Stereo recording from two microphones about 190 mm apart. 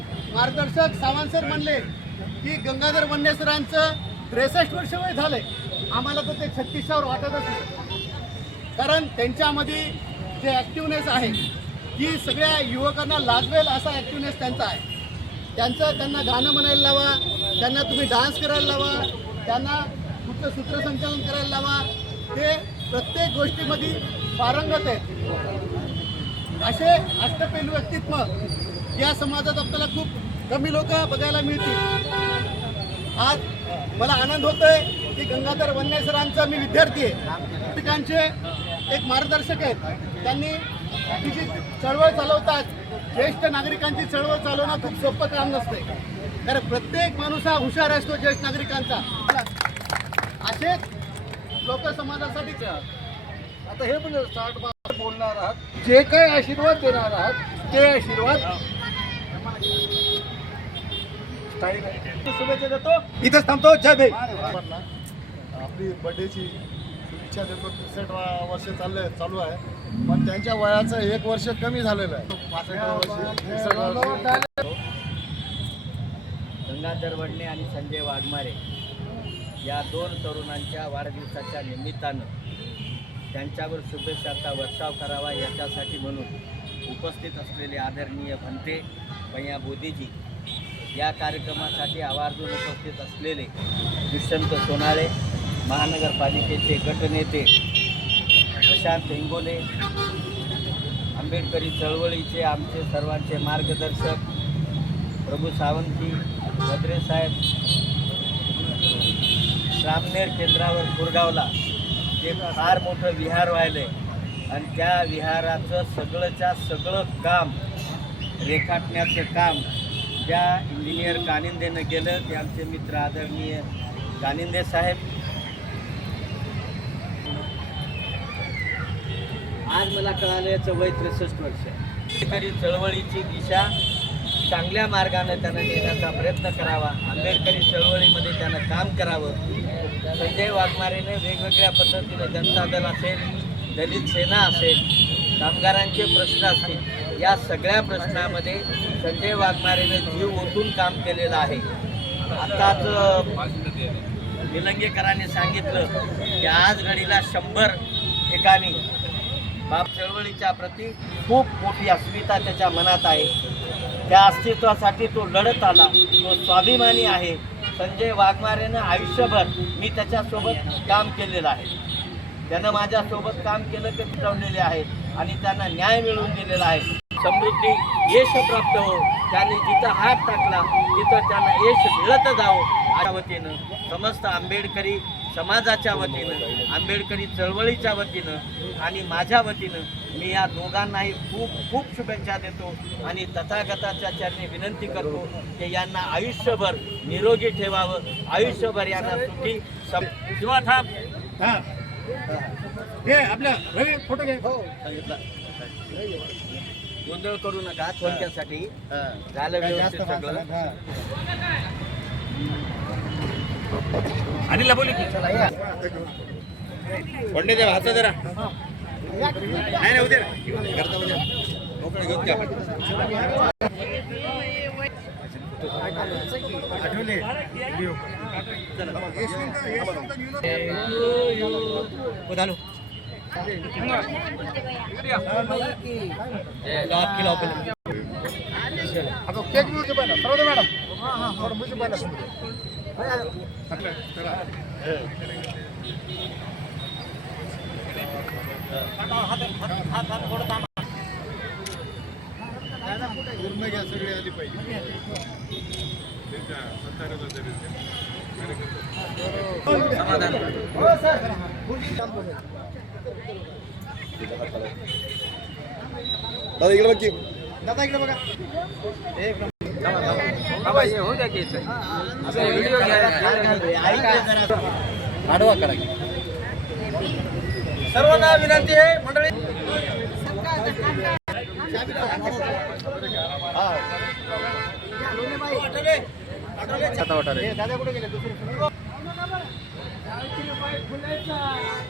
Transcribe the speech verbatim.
मार्गदर्शक सावंत सर म्हणले की गंगाधर वन्ने सरांचं त्रेसष्ट वर्ष वय झालंय, आम्हाला तर ते छत्तीसावर वाटतच नाही, कारण त्यांच्यामध्ये जे ॲक्टिवनेस आहे की सगळ्या युवकांना लाजवेल असा ॲक्टिवनेस त्यांचा आहे. त्यांचं त्यांना गाणं म्हणायला लावा, त्यांना तुम्ही डान्स करायला लावा, त्यांना कुठलं सूत्रसंचालन करायला लावा, ते प्रत्येक गोष्टीमध्ये पारंगत आहेत. असे अष्टपैलू व्यक्तित्व या समाजात आपल्याला खूप कमी लोक बघायला मिळतील. आज मला आनंद होतोय की गंगाधर वन्ने सरांचा मी विद्यार्थी आहे, ठिकाणचे एक मार्गदर्शक आहेत. त्यांनी तिची चळवळ चालवतात. ज्येष्ठ नागरिकांची चळवळ चालवणं खूप सोपं काम नसते, कारण प्रत्येक माणूस हा हुशार असतो ज्येष्ठ नागरिकांचा. असेच लोक समाजासाठी आता हे पण स्टार्ट बोलणार आहात, जे काही आशीर्वाद देणार आहात ते आशीर्वाद शुभेच्छा देतो. इथेच थांबतो. जय भीम. आपली बर्थडेची शुभेच्छा देतो. त्रेसष्ट वर्ष चालले चालू आहे, पण त्यांच्या वयाचं एक वर्ष कमी झालेलं आहे. गंगाधर वन्ने आणि संजय वाघमारे या दोन तरुणांच्या वाढदिवसाच्या निमित्तानं त्यांच्यावर शुभेच्छाचा वर्षाव करावा याच्यासाठी म्हणून उपस्थित असलेले आदरणीय भंते भैया बोधीजी, या कार्यक्रमासाठी आवर्जून उपस्थित असलेले दुष्यंत सोनाळे, महानगरपालिकेचे गटनेते प्रशांत इंगोले, आंबेडकरी चळवळीचे आमचे सर्वांचे मार्गदर्शक प्रभू सावंती, भद्रे साहेब, रामनेर केंद्रावर कुरगावला जे फार मोठं विहार व्हायलंय आणि त्या विहाराचं सगळंच्या सगळं काम रेखाटण्याचं काम ज्या इंजिनियर कानिंदेनं केलं ते आमचे मित्र आदरणीय कानिंदे साहेब. आज मला कळालं याचं वय त्रेसष्ट वर्ष आहे. तरी चळवळीची दिशा चांगल्या मार्गाने त्यानं नेण्याचा प्रयत्न करावा, आंबेडकरी चळवळीमध्ये त्यानं काम करावं. संजय वाघमारेने वेगवेगळ्या पद्धतीनं जनता दल असेल, दलित सेना असेल, कामगारांचे प्रश्न असतील, या सगळ्या प्रश्नामध्ये संजय वाघमारेने जीव ओतून काम केलेलं आहे. आताच निलंगेकरांनी सांगितलं की आज घडीला शंभर ठिकाणी बाप चळवळीच्या प्रती खूप मोठी अस्मिता त्याच्या मनात आहे. त्या अस्तित्वासाठी तो लढत आला, तो स्वाभिमानी आहे. संजय वाघमारेनं आयुष्यभर मी त्याच्यासोबत काम केलेलं आहे, त्यानं माझ्यासोबत काम केलं ते ठरवलेले आहे आणि त्यांना न्याय मिळवून दिलेला आहे. समृद्धी यश प्राप्त हो, त्याने जिथं हात टाकला तिथं त्यांना यश मिळत जावं. या वतीनं समस्त आंबेडकरी समाजाच्या वतीनं, आंबेडकरी चळवळीच्या वतीनं आणि माझ्या वतीनं मी या दोघांनाही खूप खूप शुभेच्छा देतो आणि तथागताच्या चरणी विनंती करतो की यांना आयुष्यभर निरोगी ठेवावं, आयुष्यभर यांना सुखी सम किंवा थांब हां हे आपल्या रवी फोटो घे. हो सांगितलं, गोंधळ करू नका थोडक्यासाठी झालं व्यवस्थित सगळं. अनिलला बोलू की चला या पंडित हात जरा नाही ना उद्या करता उद्या मोकळं घेऊन घ्या. आठवले झालो केक मुझे पाहिला सर्व मॅडम और मुझे पाहिला पूर्ण घ्या सगळी आली पाहिजे. दादा इकडे बघ, दादा इकडे बघा. एक बाबा हे हो द्या की व्हिडिओ आडवा करा. सर्वांना विनंती आहे मंडळी, दादा कुठे गेले दुसरे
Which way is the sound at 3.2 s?
10° left (ahead or behind).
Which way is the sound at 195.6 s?
Centre (ahead or behind).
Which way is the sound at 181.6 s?
Centre (ahead or behind).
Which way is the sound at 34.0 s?
10° left (ahead or behind).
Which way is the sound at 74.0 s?
15° right (ahead or behind).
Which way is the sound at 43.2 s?
10° left (ahead or behind).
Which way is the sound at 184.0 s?
5° right (ahead or behind).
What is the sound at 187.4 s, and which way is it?
Speech, 5° right (ahead or behind).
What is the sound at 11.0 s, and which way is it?
A man's voice, 10° left (ahead or behind).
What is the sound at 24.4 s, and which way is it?
Speech, 5° right (ahead or behind).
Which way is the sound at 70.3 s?
5° left (ahead or behind).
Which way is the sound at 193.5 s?
Centre (ahead or behind).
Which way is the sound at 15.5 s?
20° right (ahead or behind).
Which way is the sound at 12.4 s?
10° left (ahead or behind).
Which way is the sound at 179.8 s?
Centre (ahead or behind).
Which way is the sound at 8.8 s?
5° left (ahead or behind).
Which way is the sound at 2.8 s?
20° left (ahead or behind).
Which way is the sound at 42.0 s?
5° right (ahead or behind).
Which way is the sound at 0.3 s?
25° left (ahead or behind).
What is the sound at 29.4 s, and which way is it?
Speech, 20° left (ahead or behind).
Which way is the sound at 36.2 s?
10° left (ahead or behind).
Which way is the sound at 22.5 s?
25° right (ahead or behind).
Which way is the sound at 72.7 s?
20° right (ahead or behind).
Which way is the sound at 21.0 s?
25° right (ahead or behind).